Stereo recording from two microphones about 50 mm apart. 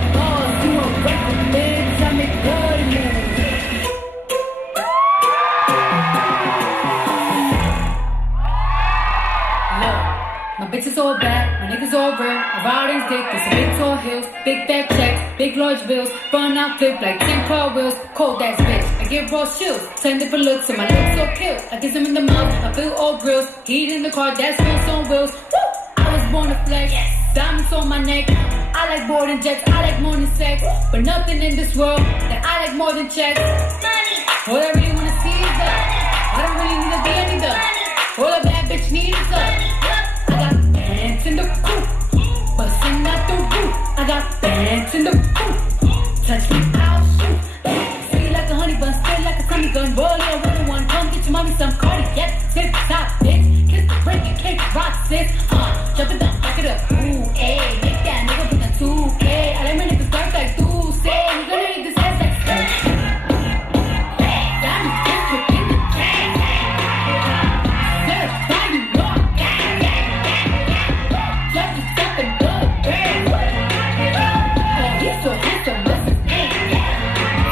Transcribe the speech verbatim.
Bitches all bad, my niggas all real. I ride in dick with some big tall heels, big fat checks, big large bills, run out flip like ten car wheels. Cold ass bitch, I get raw chills, ten different looks and my looks so kill. I kiss him in the mouth, I feel all grills, heat in the car, that's wheels on wheels. Woo! I was born to flex, yes. Diamonds on my neck. I like boarding jets, I like more than sex, but nothing in this world that I like more than checks. Money. All I really wanna see is the. I don't really need to be any the. All a bad bitch needs is the. Bands in the coop, bustin' out the roof. I got bands in the coop, touch me, I'll shoot. Sweet like a honey bun, straight like a Tommy gun. Roll your one one, come get your mommy some cardiac. Tip top, bitch, kiss the break, you can't rock, sis. Uh, jump it down, back it up, ooh, ayy. Make that nigga put the two K. I like my niggas dark like two, say. You gonna need this ass like skirt. Diamonds just within the chain. Set body rock. So handsome,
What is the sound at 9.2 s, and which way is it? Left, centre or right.
Music, left.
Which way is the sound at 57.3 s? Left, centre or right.
Right.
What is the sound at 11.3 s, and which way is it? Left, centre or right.
Music, left.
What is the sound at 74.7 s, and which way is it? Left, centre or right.
Music, centre.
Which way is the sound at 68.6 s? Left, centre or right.
Right.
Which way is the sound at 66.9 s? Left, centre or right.
Centre.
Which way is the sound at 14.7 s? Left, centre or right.
Right.